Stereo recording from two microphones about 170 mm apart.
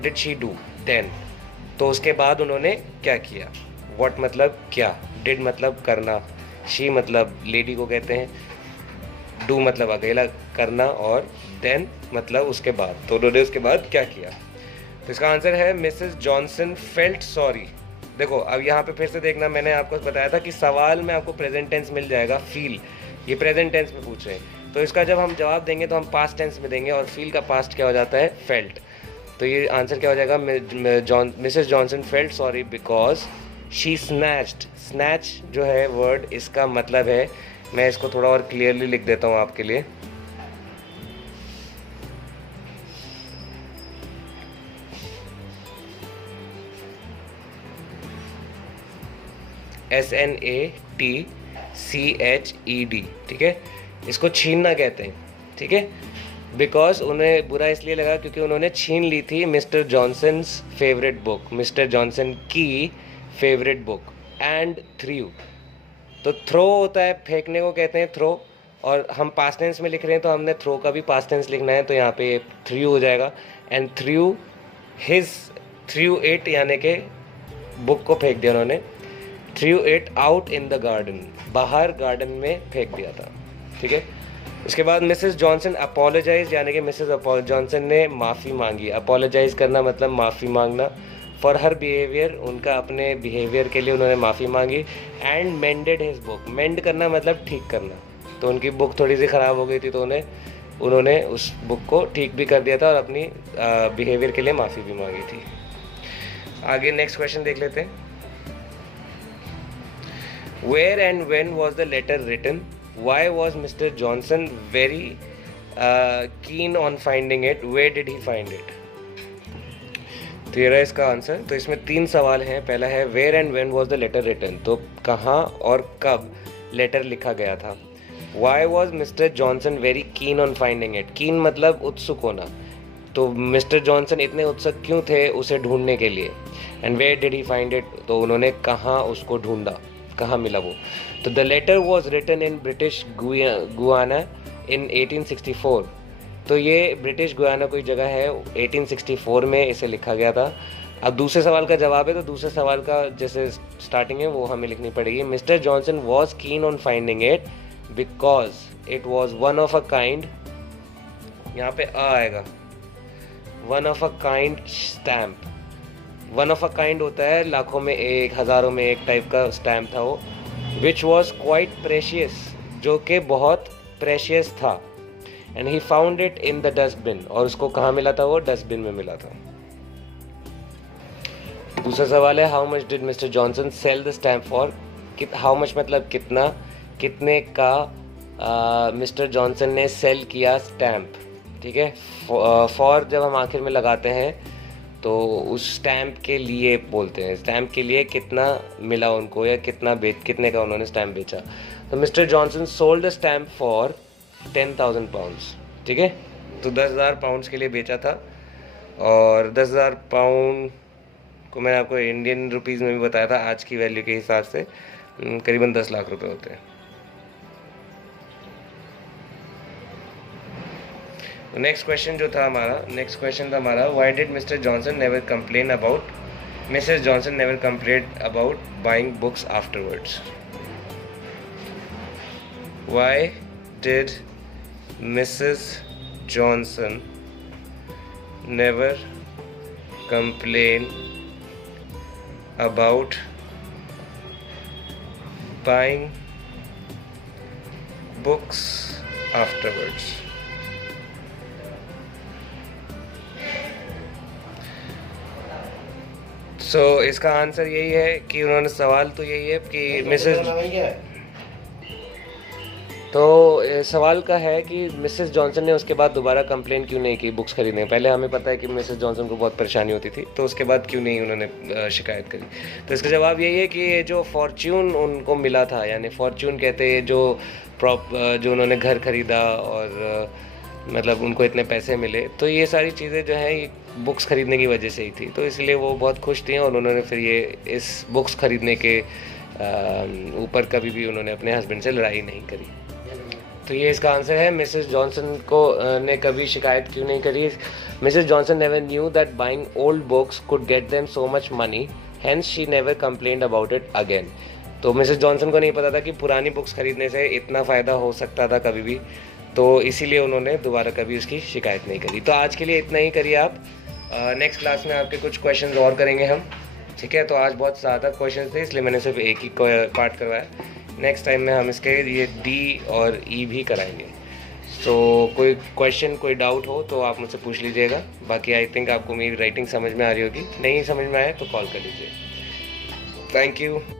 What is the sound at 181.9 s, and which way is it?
Speech, 35° left (ahead or behind).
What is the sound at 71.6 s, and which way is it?
Speech, 45° left (ahead or behind).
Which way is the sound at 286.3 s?
45° left (ahead or behind).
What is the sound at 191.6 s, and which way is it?
Speech, 35° left (ahead or behind).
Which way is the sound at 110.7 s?
65° left (ahead or behind).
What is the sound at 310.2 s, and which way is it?
Speech, 45° left (ahead or behind).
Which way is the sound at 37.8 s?
70° left (ahead or behind).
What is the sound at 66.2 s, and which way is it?
Speech, 45° left (ahead or behind).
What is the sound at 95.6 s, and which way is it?
Speech, 40° left (ahead or behind).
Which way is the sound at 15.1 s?
60° left (ahead or behind).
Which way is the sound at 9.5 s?
55° left (ahead or behind).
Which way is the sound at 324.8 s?
45° left (ahead or behind).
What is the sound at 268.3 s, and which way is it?
Speech, 25° left (ahead or behind).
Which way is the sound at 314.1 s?
55° left (ahead or behind).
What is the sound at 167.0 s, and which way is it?
Speech, 40° left (ahead or behind).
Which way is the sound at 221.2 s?
65° left (ahead or behind).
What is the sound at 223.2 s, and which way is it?
Speech, 80° left.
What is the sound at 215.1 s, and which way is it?
Speech, 60° left (ahead or behind).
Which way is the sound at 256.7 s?
70° left (ahead or behind).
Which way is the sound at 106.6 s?
65° left (ahead or behind).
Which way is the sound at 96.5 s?
40° left (ahead or behind).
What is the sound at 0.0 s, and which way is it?
Speech, 55° left (ahead or behind).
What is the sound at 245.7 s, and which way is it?
Speech, 75° left (ahead or behind).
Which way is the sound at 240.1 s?
70° left (ahead or behind).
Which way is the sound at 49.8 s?
60° left (ahead or behind).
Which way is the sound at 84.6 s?
50° left (ahead or behind).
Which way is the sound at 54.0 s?
50° left (ahead or behind).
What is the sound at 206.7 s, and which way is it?
Speech, 60° left (ahead or behind).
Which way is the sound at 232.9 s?
75° left (ahead or behind).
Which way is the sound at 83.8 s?
30° left (ahead or behind).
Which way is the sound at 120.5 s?
60° left (ahead or behind).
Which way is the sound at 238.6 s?
75° left (ahead or behind).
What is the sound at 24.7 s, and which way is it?
Speech, 55° left (ahead or behind).